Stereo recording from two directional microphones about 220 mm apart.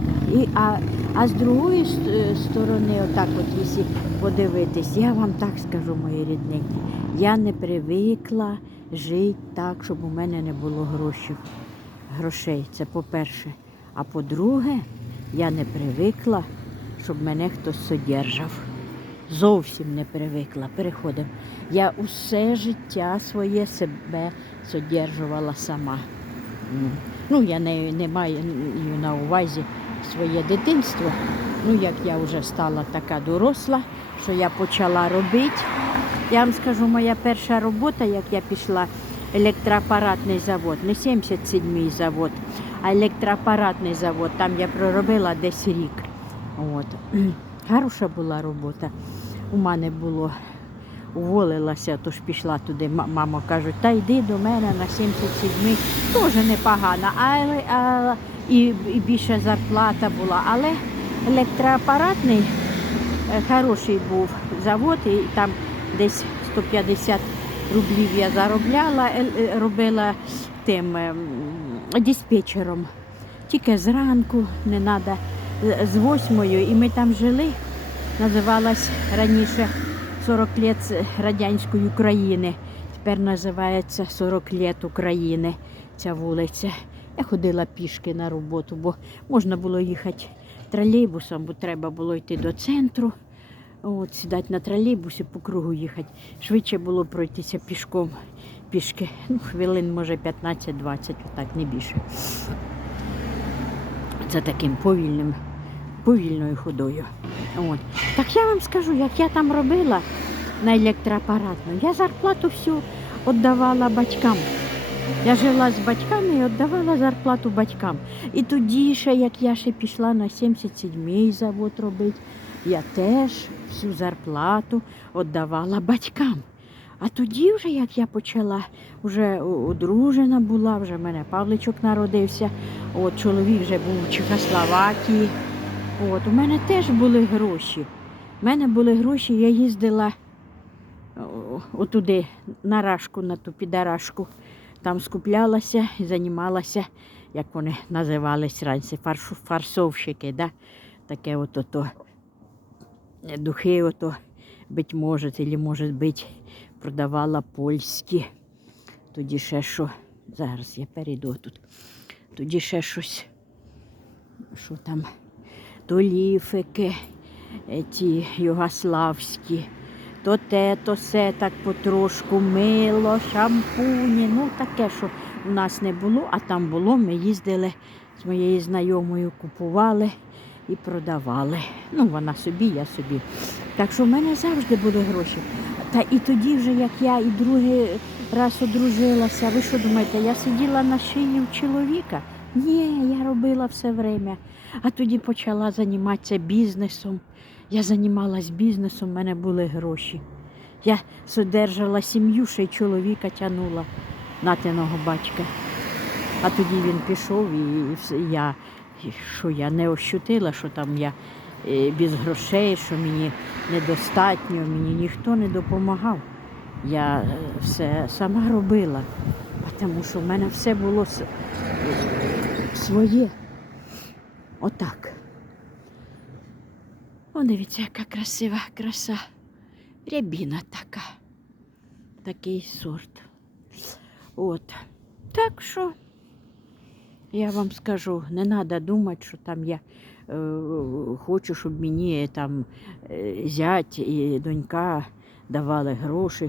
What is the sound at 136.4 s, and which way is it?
Speech, 5° left (ahead or behind).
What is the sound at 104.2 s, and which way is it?
Speech, 10° left (ahead or behind).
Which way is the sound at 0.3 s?
15° left (ahead or behind).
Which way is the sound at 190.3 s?
10° left (ahead or behind).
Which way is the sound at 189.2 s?
50° right (ahead or behind).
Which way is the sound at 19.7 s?
15° left (ahead or behind).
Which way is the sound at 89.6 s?
10° left (ahead or behind).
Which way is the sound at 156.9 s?
10° left (ahead or behind).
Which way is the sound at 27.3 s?
20° left (ahead or behind).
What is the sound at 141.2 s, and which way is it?
Speech, 10° left (ahead or behind).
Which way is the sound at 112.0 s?
5° left (ahead or behind).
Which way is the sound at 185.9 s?
10° left (ahead or behind).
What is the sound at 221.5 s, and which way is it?
Vehicle, 45° right (ahead or behind).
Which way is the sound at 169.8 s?
35° left (ahead or behind).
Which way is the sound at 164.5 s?
15° left (ahead or behind).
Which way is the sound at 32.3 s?
20° left (ahead or behind).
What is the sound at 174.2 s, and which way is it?
Speech, 10° left (ahead or behind).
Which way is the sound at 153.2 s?
5° left (ahead or behind).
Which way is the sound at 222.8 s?
20° left (ahead or behind).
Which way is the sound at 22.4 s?
20° left (ahead or behind).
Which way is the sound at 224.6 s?
15° left (ahead or behind).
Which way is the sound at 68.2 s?
10° left (ahead or behind).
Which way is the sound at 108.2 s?
5° left (ahead or behind).